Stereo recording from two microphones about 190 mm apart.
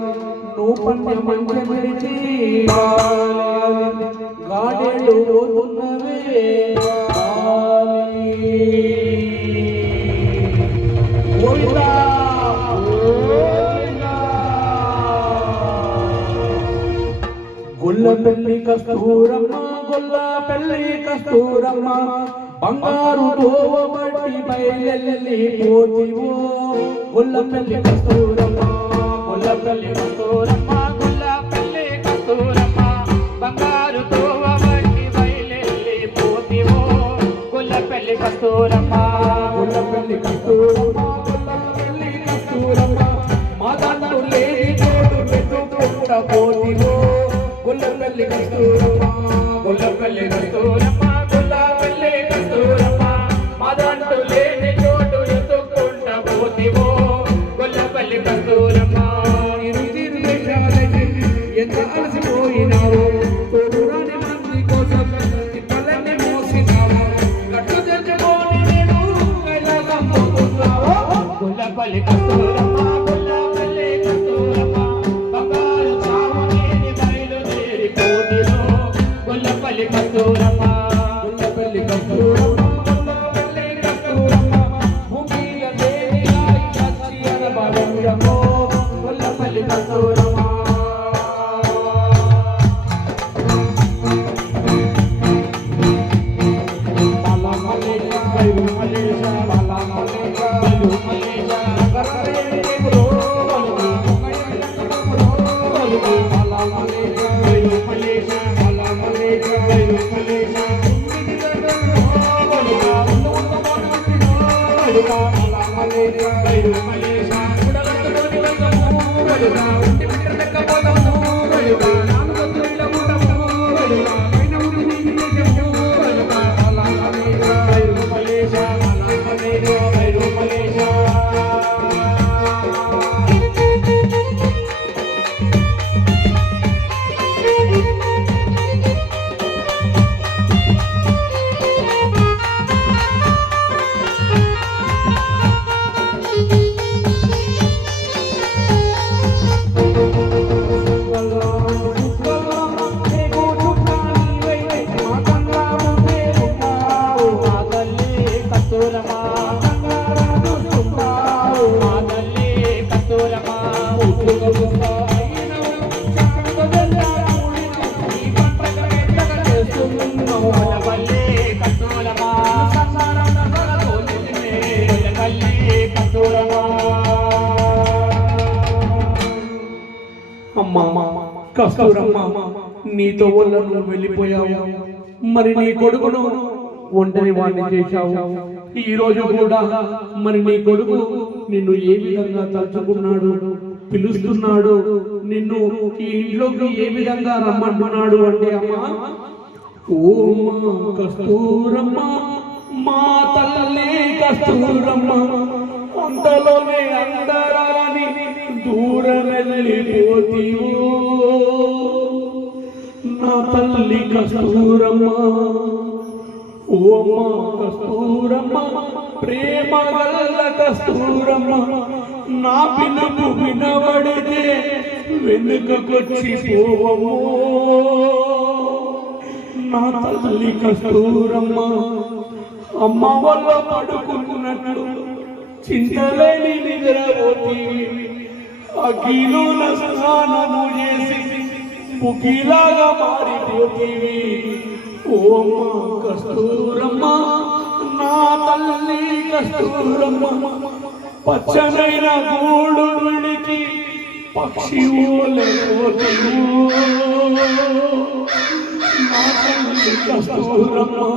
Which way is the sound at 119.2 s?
55° right (ahead or behind).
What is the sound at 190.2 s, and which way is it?
A man's voice, centre (ahead or behind).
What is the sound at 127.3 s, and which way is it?
Music, 65° right (ahead or behind).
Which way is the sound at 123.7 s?
65° right (ahead or behind).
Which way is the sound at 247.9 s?
25° right (ahead or behind).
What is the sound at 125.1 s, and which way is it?
Music, 65° right (ahead or behind).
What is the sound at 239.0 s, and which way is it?
Speech, 25° right (ahead or behind).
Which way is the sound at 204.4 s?
35° right (ahead or behind).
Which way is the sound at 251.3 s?
25° right (ahead or behind).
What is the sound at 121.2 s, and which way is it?
Music, 60° right (ahead or behind).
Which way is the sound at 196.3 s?
5° right (ahead or behind).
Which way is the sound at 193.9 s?
5° right (ahead or behind).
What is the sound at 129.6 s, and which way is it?
Music, 45° right (ahead or behind).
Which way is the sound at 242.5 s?
30° right (ahead or behind).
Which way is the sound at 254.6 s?
30° right (ahead or behind).